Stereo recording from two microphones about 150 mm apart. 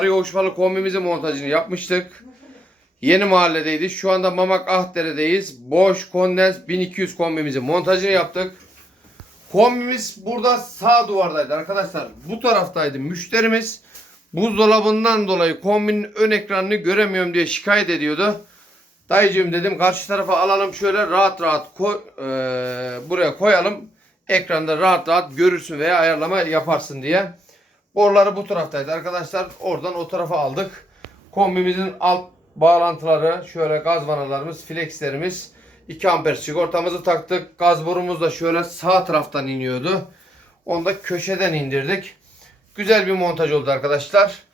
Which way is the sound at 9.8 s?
20° right (ahead or behind).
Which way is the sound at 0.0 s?
5° left (ahead or behind).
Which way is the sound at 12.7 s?
5° left (ahead or behind).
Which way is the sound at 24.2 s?
10° left (ahead or behind).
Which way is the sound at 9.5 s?
Centre (ahead or behind).